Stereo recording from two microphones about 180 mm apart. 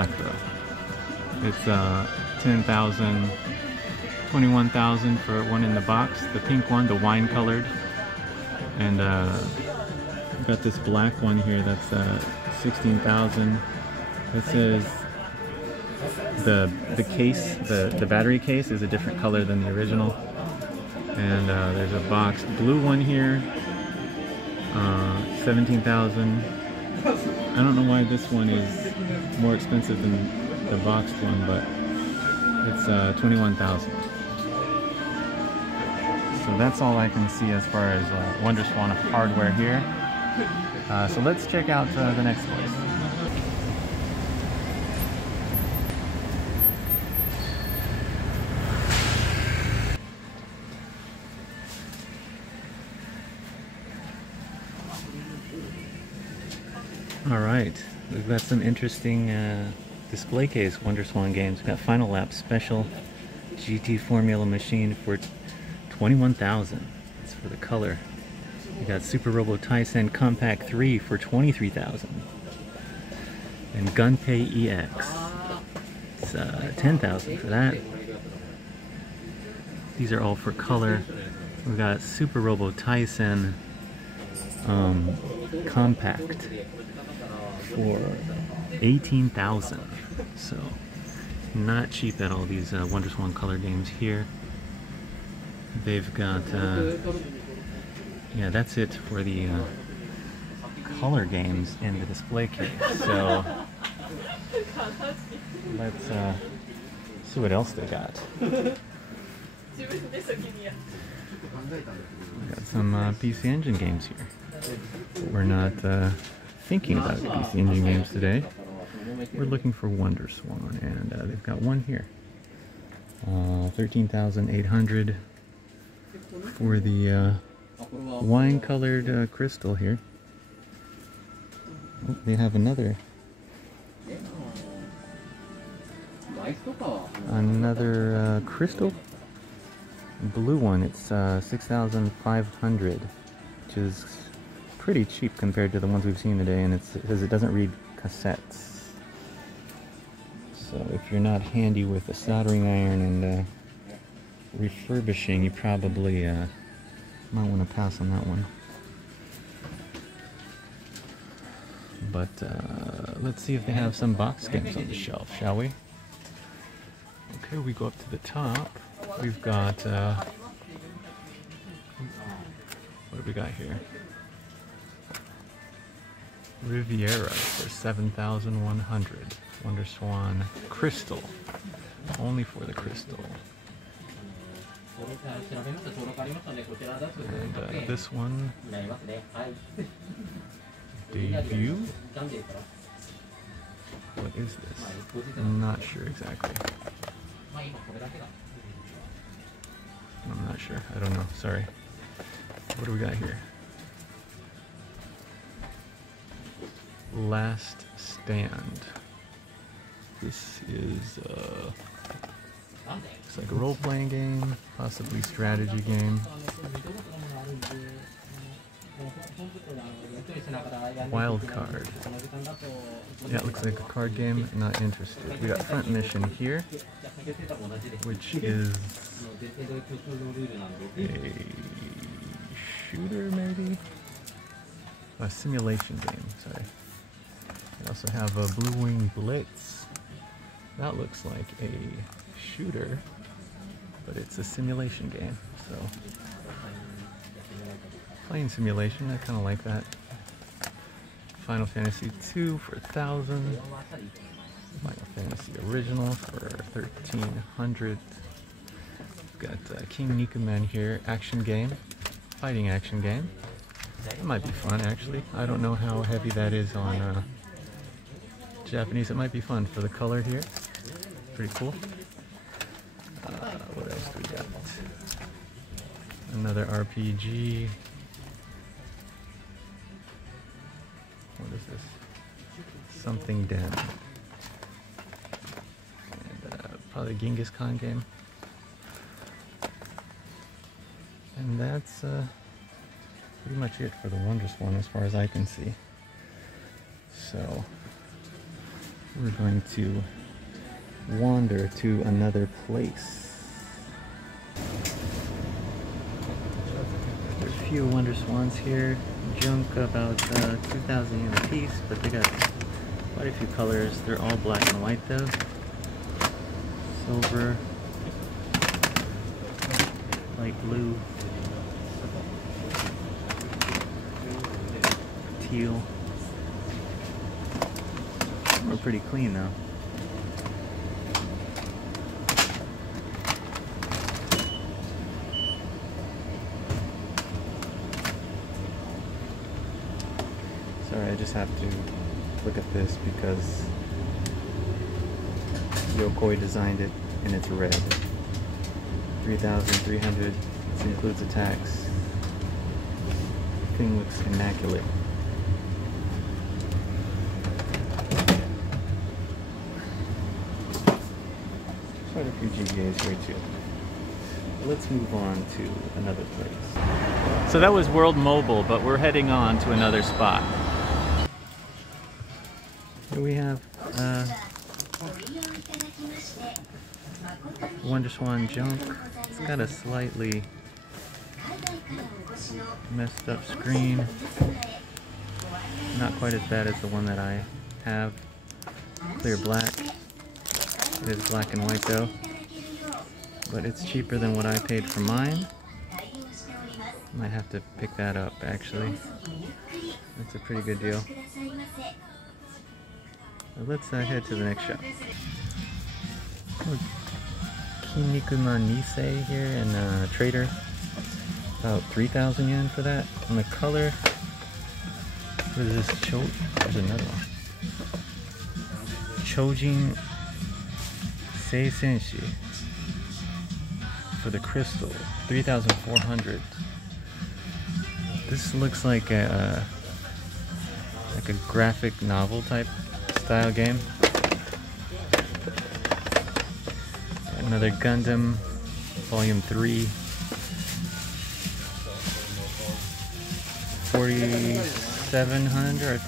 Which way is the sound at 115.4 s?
10° left (ahead or behind).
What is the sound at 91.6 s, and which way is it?
Speech, centre (ahead or behind).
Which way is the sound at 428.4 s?
Centre (ahead or behind).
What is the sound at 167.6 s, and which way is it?
Speech, 5° left (ahead or behind).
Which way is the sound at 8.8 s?
5° right (ahead or behind).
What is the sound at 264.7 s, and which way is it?
Speech, 10° right (ahead or behind).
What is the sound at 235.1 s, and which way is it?
Speech, 15° right (ahead or behind).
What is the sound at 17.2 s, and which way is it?
Speech, 15° right (ahead or behind).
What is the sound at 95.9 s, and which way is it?
Speech, 5° right (ahead or behind).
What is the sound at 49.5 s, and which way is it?
Vehicle, 65° left (ahead or behind).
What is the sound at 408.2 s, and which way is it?
Speech, 5° left (ahead or behind).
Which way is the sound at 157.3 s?
25° right (ahead or behind).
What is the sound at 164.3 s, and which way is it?
Speech, 5° right (ahead or behind).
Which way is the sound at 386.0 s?
10° left (ahead or behind).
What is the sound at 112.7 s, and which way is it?
Speech, 10° left (ahead or behind).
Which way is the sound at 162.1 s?
Centre (ahead or behind).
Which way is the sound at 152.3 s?
15° left (ahead or behind).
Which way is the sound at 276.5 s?
10° right (ahead or behind).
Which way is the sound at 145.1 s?
15° left (ahead or behind).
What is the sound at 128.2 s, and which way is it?
Speech, 10° left (ahead or behind).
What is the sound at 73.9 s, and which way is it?
Speech, 5° left (ahead or behind).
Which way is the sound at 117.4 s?
10° left (ahead or behind).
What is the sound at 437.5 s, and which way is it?
Speech, centre (ahead or behind).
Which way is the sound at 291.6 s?
15° left (ahead or behind).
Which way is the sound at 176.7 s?
Centre (ahead or behind).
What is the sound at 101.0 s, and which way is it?
Speech, 15° left (ahead or behind).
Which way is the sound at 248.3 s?
10° right (ahead or behind).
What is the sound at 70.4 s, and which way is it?
Speech, centre (ahead or behind).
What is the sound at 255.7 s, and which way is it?
Speech, 25° right (ahead or behind).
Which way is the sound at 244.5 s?
15° right (ahead or behind).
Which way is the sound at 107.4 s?
10° left (ahead or behind).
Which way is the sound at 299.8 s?
10° right (ahead or behind).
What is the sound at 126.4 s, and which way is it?
Speech, 20° left (ahead or behind).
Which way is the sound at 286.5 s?
Centre (ahead or behind).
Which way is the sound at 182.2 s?
Centre (ahead or behind).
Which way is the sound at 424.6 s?
Centre (ahead or behind).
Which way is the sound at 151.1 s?
5° right (ahead or behind).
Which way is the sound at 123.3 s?
20° left (ahead or behind).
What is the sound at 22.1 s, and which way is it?
Speech, 5° right (ahead or behind).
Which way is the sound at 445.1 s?
5° right (ahead or behind).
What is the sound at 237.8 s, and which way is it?
Speech, 20° right (ahead or behind).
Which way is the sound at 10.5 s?
35° right (ahead or behind).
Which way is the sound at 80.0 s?
5° left (ahead or behind).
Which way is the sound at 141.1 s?
5° left (ahead or behind).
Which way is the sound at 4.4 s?
5° right (ahead or behind).